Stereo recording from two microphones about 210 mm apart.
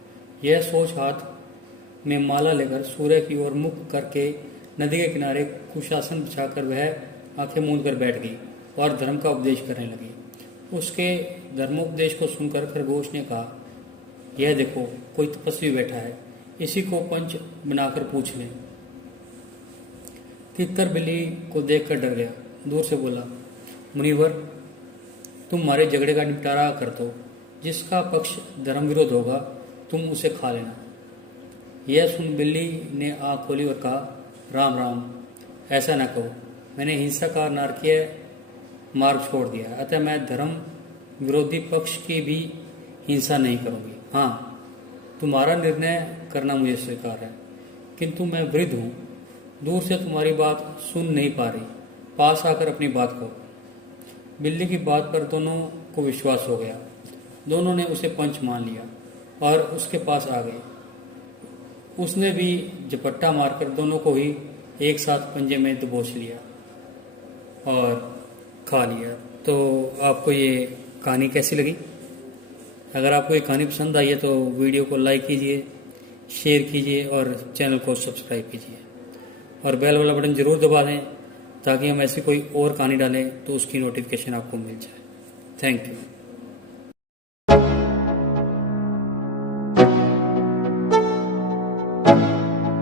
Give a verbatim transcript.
यह सोच हाथ में माला लेकर सूर्य की ओर मुख करके नदी के किनारे कुशासन बिछाकर वह आंखें मूंद कर बैठ गई और धर्म का उपदेश करने लगी। उसके धर्मोपदेश को सुनकर खरगोश ने कहा, यह देखो कोई तपस्वी बैठा है, इसी को पंच बनाकर पूछ लें। तितर बिल्ली को देखकर डर गया, दूर से बोला, मुनिवर तुम हमारे झगड़े का निपटारा कर दो, जिसका पक्ष धर्म विरोध होगा तुम उसे खा लेना। यह सुन बिल्ली ने आँख खोली और कहा, राम राम, ऐसा न कहो, मैंने हिंसा का नारकीय मार्ग छोड़ दिया, अतः मैं धर्म विरोधी पक्ष की भी हिंसा नहीं करूंगी। हाँ, तुम्हारा निर्णय करना मुझे स्वीकार है, किंतु मैं वृद्ध हूँ, दूर से तुम्हारी बात सुन नहीं पा रही, पास आकर अपनी बात कहो। बिल्ली की बात पर दोनों को विश्वास हो गया। दोनों ने उसे पंच मान लिया और उसके पास आ गए। उसने भी झपट्टा मारकर दोनों को ही एक साथ पंजे में दबोच लिया और खा लिया। तो आपको ये कहानी कैसी लगी? अगर आपको ये कहानी पसंद आई है तो वीडियो को लाइक कीजिए, शेयर कीजिए और चैनल को सब्सक्राइब कीजिए और बेल वाला बटन ज़रूर दबा दें ताकि हम ऐसी कोई और कहानी डालें तो उसकी नोटिफिकेशन आपको मिल जाए। Thank you.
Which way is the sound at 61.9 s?
40° right (ahead or behind).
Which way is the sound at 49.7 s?
40° right (ahead or behind).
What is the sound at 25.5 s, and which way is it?
A man's voice, 40° right (ahead or behind).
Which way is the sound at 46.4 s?
40° right (ahead or behind).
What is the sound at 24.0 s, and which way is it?
A man's voice, 50° right (ahead or behind).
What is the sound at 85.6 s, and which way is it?
A man's voice, 45° right (ahead or behind).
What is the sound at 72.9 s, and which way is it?
A man's voice, 40° right (ahead or behind).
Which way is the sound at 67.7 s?
40° right (ahead or behind).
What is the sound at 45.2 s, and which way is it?
A man's voice, 40° right (ahead or behind).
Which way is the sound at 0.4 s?
40° right (ahead or behind).